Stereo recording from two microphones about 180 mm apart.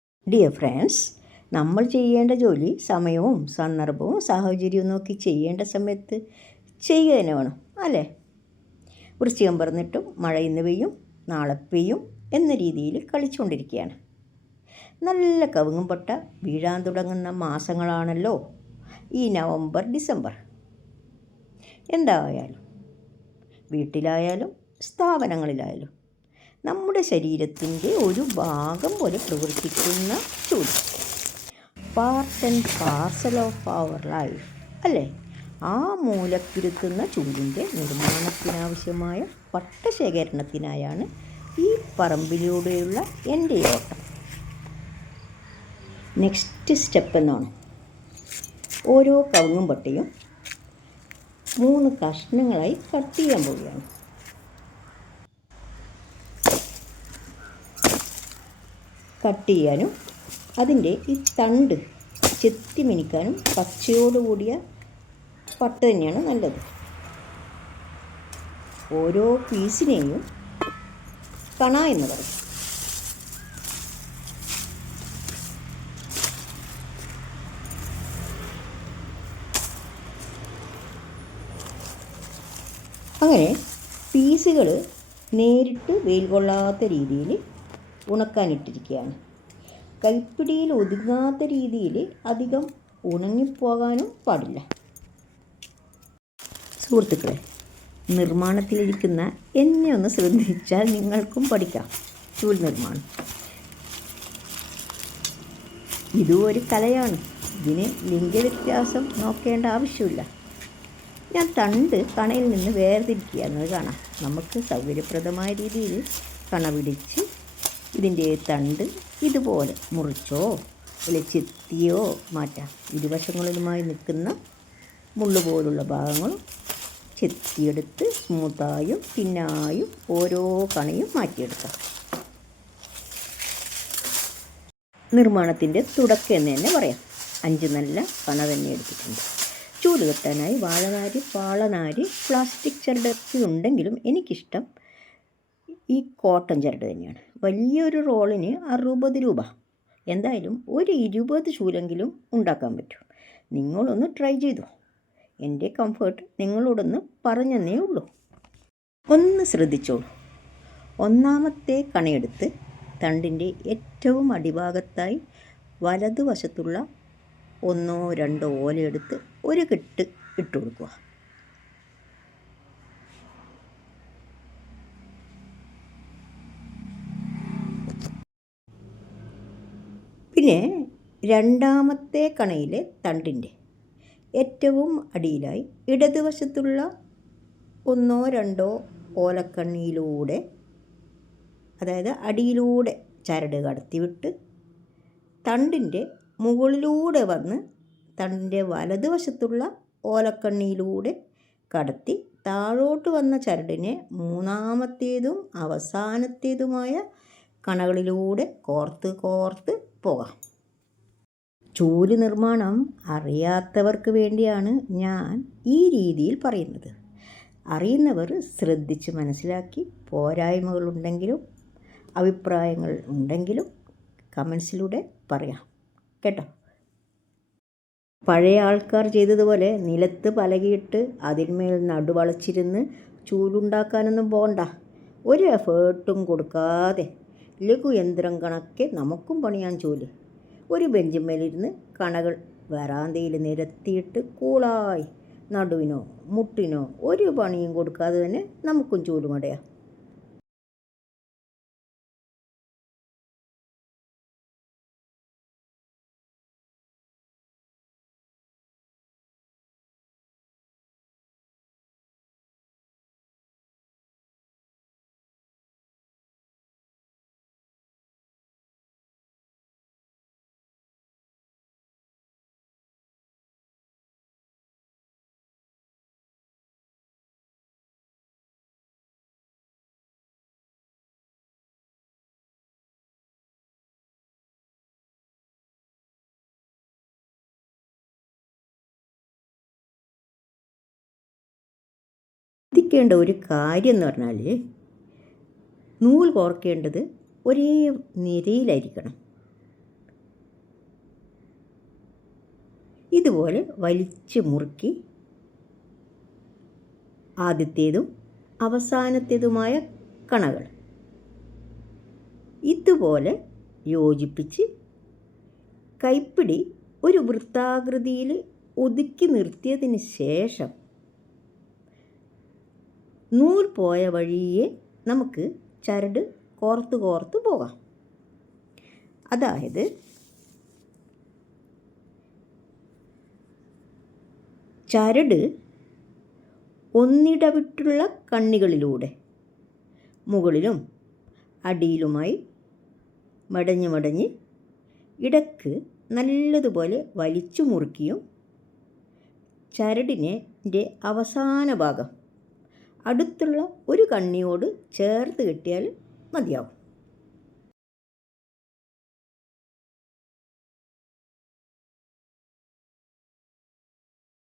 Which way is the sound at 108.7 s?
5° left (ahead or behind).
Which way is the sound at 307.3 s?
10° left (ahead or behind).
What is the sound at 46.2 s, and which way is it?
A woman's voice, 30° left (ahead or behind).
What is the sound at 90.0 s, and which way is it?
Speech, 30° left (ahead or behind).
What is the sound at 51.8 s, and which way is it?
Speech, 30° left (ahead or behind).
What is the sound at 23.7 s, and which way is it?
Speech, 10° left (ahead or behind).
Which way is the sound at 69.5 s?
35° left (ahead or behind).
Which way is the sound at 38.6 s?
10° left (ahead or behind).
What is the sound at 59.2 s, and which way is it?
Speech, 35° left (ahead or behind).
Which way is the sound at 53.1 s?
55° left (ahead or behind).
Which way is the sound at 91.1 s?
25° left (ahead or behind).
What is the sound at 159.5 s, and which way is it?
Speech, 5° left (ahead or behind).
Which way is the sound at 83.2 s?
30° left (ahead or behind).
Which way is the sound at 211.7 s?
10° left (ahead or behind).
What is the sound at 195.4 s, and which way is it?
Speech, centre (ahead or behind).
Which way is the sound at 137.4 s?
10° left (ahead or behind).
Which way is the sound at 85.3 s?
30° left (ahead or behind).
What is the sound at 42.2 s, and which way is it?
Speech, 40° left (ahead or behind).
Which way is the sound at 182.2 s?
Centre (ahead or behind).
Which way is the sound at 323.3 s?
5° left (ahead or behind).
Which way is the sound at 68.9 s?
15° left (ahead or behind).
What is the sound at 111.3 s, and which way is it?
Speech, 5° left (ahead or behind).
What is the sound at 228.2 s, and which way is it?
Speech, 10° left (ahead or behind).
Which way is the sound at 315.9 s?
10° left (ahead or behind).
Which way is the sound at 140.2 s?
10° left (ahead or behind).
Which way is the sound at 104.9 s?
25° right (ahead or behind).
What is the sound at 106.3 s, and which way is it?
Speech, 5° left (ahead or behind).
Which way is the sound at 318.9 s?
10° left (ahead or behind).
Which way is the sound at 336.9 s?
5° left (ahead or behind).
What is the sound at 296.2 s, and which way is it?
A woman's voice, 10° left (ahead or behind).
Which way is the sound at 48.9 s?
30° left (ahead or behind).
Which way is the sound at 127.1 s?
5° left (ahead or behind).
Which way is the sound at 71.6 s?
30° left (ahead or behind).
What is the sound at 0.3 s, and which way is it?
Speech, 10° left (ahead or behind).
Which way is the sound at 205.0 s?
5° left (ahead or behind).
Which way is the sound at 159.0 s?
5° left (ahead or behind).